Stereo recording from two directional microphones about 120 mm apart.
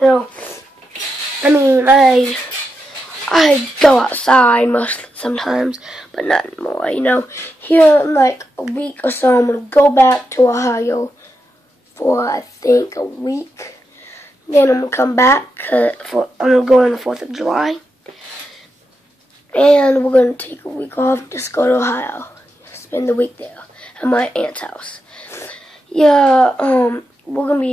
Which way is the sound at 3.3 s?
Centre (ahead or behind).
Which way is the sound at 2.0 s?
Centre (ahead or behind).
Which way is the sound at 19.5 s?
10° left (ahead or behind).